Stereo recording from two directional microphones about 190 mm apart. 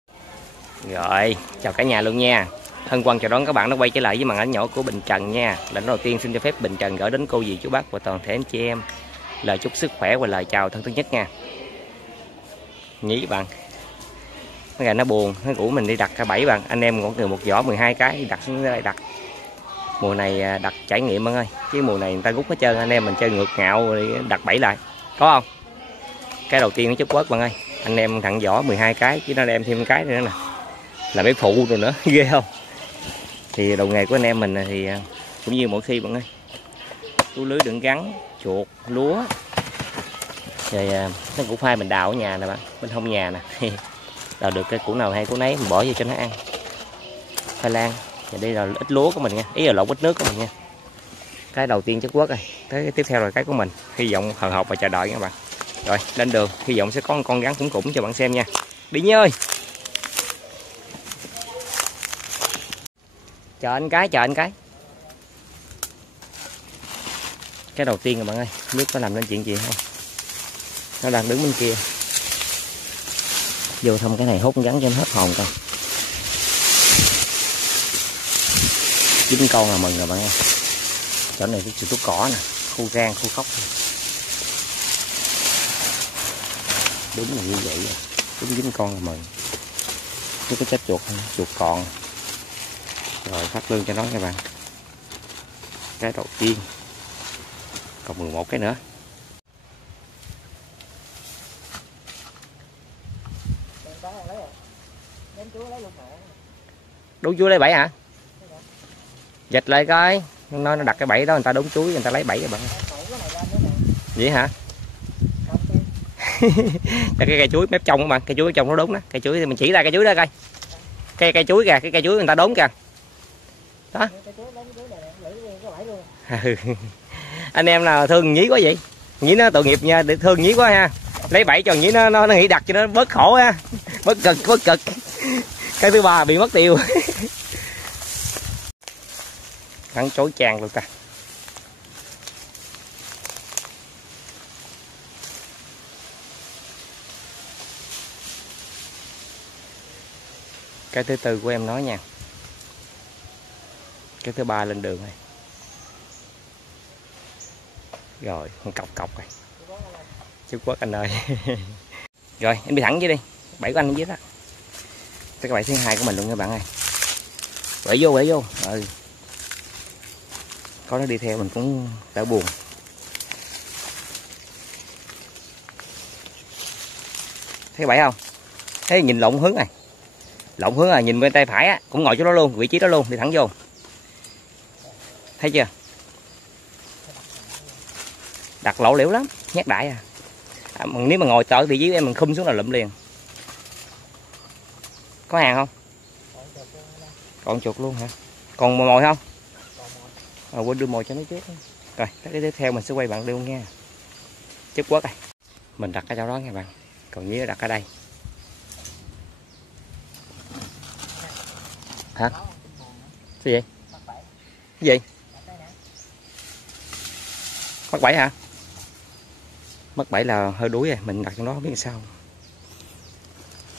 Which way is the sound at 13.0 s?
5° left (ahead or behind).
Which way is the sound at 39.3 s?
10° left (ahead or behind).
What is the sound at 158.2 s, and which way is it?
Speech, 10° left (ahead or behind).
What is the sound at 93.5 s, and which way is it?
Speech, 5° left (ahead or behind).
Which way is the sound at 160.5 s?
5° left (ahead or behind).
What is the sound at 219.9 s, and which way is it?
Speech, 20° left (ahead or behind).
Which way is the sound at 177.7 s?
10° left (ahead or behind).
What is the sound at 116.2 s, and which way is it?
Speech, 15° left (ahead or behind).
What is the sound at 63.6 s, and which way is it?
Speech, 10° left (ahead or behind).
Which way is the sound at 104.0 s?
15° left (ahead or behind).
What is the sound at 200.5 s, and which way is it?
Speech, 5° left (ahead or behind).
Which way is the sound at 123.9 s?
10° left (ahead or behind).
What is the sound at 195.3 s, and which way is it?
Speech, 10° left (ahead or behind).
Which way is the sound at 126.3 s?
10° left (ahead or behind).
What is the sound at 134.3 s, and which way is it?
Speech, 15° left (ahead or behind).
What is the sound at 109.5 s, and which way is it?
Speech, 15° left (ahead or behind).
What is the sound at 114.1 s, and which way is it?
Speech, 10° left (ahead or behind).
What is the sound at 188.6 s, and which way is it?
Speech, 5° left (ahead or behind).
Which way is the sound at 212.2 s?
20° left (ahead or behind).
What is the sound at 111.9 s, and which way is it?
Speech, 5° left (ahead or behind).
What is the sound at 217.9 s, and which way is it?
Speech, 10° left (ahead or behind).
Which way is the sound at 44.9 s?
10° right (ahead or behind).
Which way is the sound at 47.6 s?
5° right (ahead or behind).